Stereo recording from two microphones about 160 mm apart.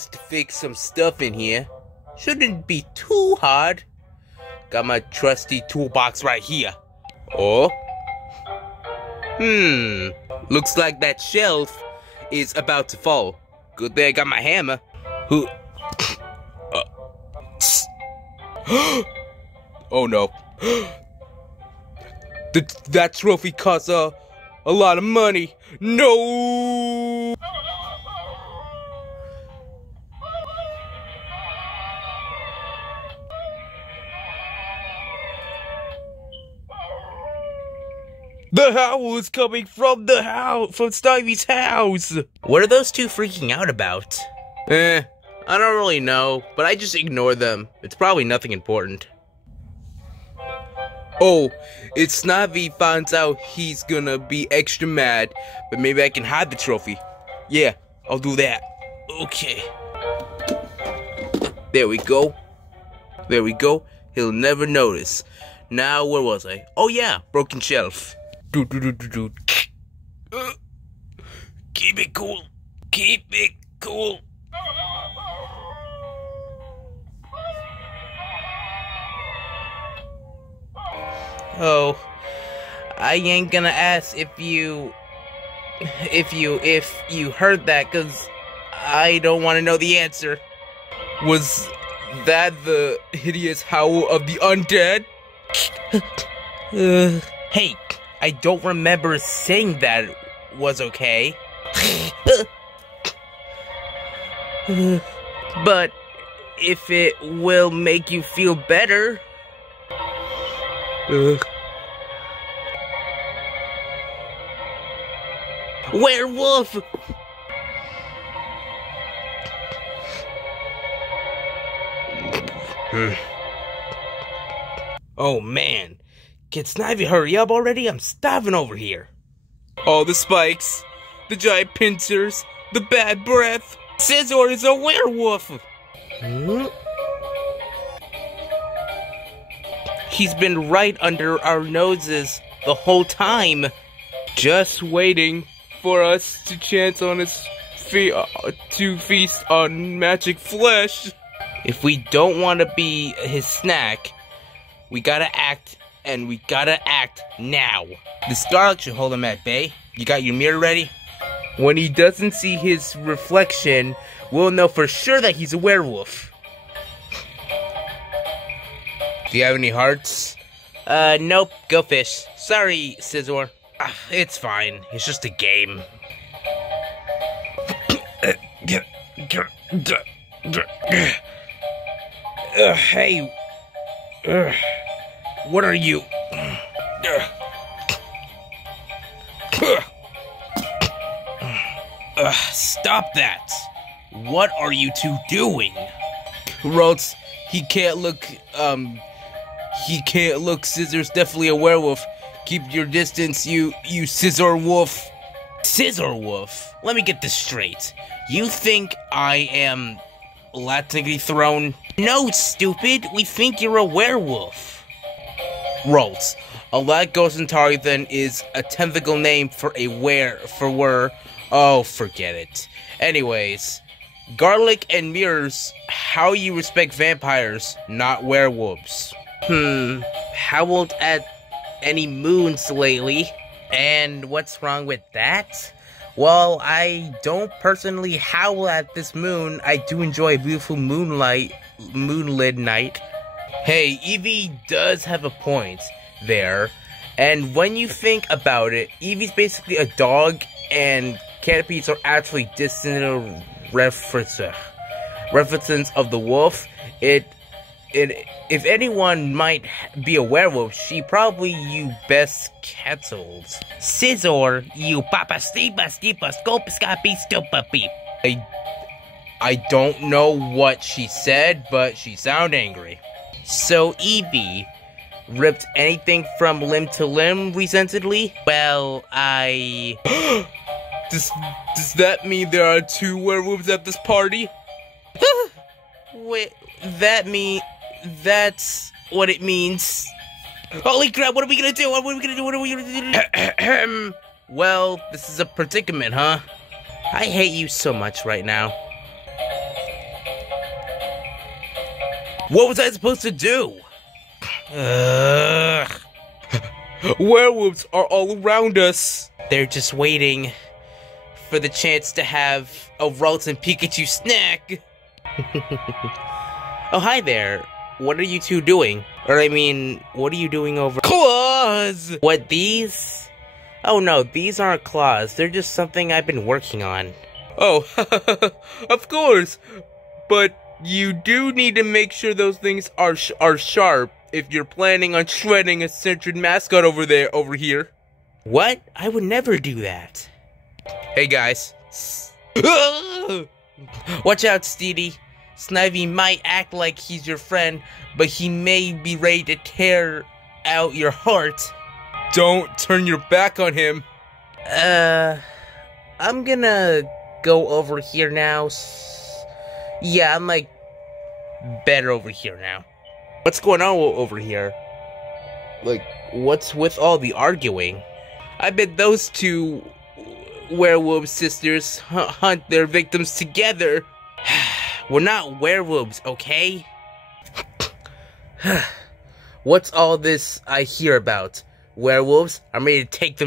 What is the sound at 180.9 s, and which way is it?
Speech, 5° right (ahead or behind).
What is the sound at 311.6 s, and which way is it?
Speech, centre (ahead or behind).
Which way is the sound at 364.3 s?
20° right (ahead or behind).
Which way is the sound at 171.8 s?
Centre (ahead or behind).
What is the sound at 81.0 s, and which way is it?
Music, 20° right (ahead or behind).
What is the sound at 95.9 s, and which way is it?
Speech, centre (ahead or behind).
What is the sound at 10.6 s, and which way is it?
Speech, 15° left (ahead or behind).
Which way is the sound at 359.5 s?
25° right (ahead or behind).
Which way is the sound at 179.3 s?
10° left (ahead or behind).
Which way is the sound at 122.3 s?
Centre (ahead or behind).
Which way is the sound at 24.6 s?
Centre (ahead or behind).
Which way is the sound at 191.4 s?
Centre (ahead or behind).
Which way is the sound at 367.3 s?
5° right (ahead or behind).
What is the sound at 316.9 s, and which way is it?
Speech, 5° right (ahead or behind).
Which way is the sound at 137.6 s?
75° right (ahead or behind).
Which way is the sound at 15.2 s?
5° left (ahead or behind).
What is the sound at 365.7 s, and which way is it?
Speech, 25° right (ahead or behind).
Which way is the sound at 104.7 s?
5° right (ahead or behind).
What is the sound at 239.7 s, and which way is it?
A man's voice, 20° right (ahead or behind).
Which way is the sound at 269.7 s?
Centre (ahead or behind).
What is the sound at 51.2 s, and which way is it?
Speech, centre (ahead or behind).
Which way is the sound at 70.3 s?
5° left (ahead or behind).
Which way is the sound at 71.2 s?
10° left (ahead or behind).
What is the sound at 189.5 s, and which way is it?
Music, 5° left (ahead or behind).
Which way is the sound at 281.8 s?
5° left (ahead or behind).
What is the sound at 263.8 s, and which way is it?
Speech, 5° right (ahead or behind).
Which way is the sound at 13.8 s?
5° left (ahead or behind).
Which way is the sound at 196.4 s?
Centre (ahead or behind).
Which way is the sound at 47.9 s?
5° left (ahead or behind).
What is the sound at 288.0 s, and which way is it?
A man's voice, centre (ahead or behind).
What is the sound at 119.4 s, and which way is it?
Music, 20° left (ahead or behind).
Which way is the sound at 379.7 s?
25° right (ahead or behind).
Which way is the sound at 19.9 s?
Centre (ahead or behind).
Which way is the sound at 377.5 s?
Centre (ahead or behind).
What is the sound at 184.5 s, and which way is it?
Speech, 25° right (ahead or behind).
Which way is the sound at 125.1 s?
Centre (ahead or behind).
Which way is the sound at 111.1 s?
5° right (ahead or behind).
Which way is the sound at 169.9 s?
20° right (ahead or behind).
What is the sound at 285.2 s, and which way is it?
Music, 5° left (ahead or behind).